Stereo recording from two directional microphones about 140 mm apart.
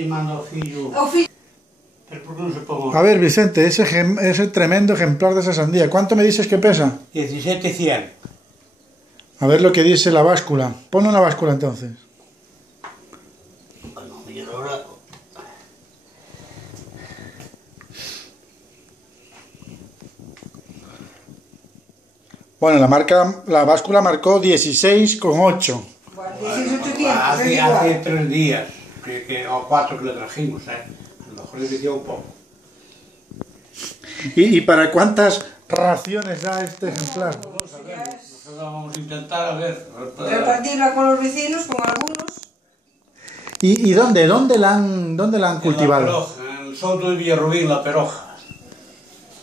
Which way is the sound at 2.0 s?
15° right (ahead or behind).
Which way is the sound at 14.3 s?
15° right (ahead or behind).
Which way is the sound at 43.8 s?
40° right (ahead or behind).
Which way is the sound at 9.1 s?
30° right (ahead or behind).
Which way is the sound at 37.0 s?
30° right (ahead or behind).